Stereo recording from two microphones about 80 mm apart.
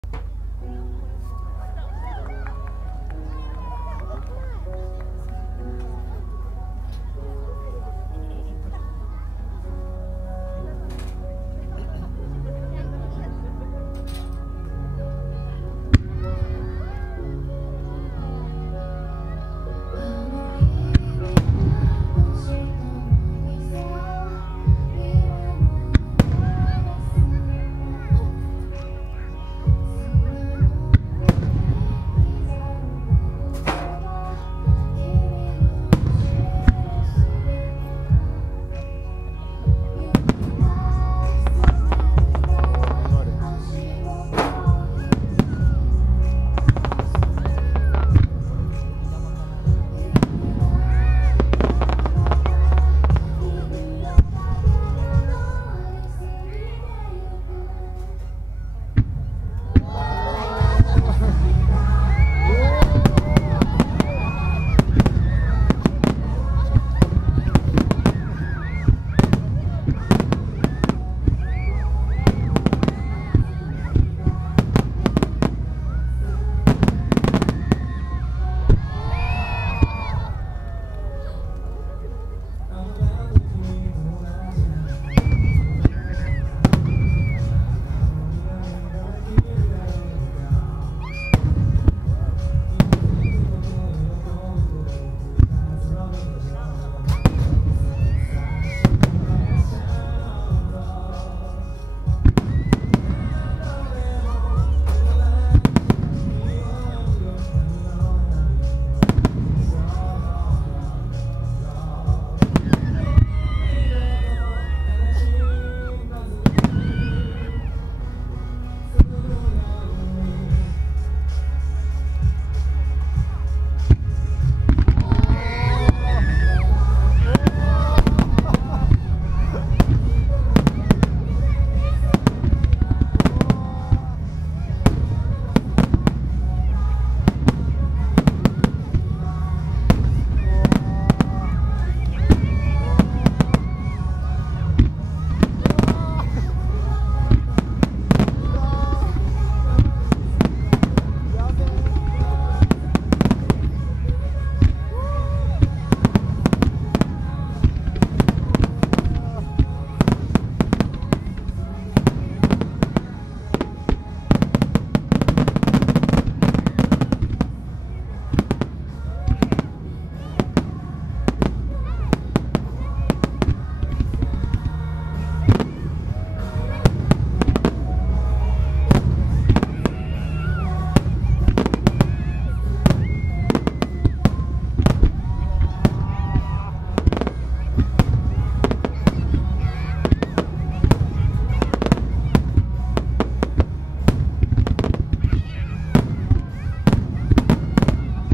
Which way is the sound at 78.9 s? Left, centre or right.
Left.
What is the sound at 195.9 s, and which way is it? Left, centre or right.
Fireworks, centre.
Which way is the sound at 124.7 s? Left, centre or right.
Right.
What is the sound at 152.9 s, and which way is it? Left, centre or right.
Fireworks, right.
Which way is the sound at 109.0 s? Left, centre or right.
Centre.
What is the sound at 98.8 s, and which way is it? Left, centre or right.
Fireworks, centre.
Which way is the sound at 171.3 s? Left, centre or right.
Right.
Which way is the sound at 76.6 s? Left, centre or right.
Right.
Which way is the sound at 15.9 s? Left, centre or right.
Right.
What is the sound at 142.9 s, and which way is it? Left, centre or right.
Music, right.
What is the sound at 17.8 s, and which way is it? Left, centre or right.
Music, left.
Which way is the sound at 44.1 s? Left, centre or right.
Left.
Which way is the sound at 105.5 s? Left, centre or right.
Right.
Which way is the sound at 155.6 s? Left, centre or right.
Right.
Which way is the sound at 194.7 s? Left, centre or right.
Right.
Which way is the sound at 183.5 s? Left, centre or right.
Right.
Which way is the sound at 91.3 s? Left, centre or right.
Right.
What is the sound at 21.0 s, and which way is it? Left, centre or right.
Fireworks, left.